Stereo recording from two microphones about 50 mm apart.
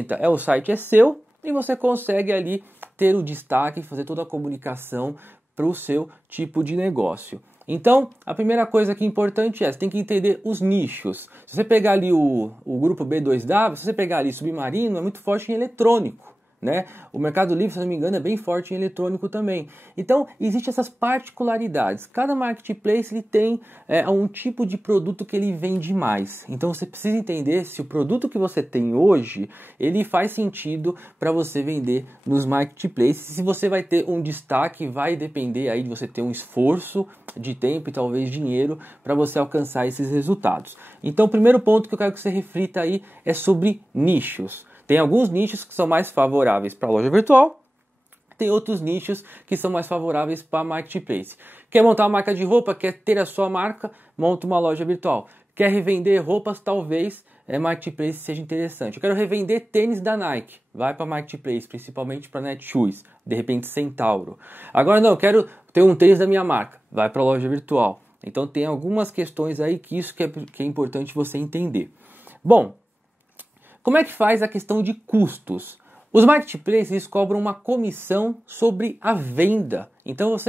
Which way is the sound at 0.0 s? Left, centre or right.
Right.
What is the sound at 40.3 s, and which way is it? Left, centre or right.
Speech, right.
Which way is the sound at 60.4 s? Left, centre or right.
Right.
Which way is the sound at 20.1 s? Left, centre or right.
Right.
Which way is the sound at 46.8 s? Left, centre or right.
Right.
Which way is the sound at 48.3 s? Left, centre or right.
Right.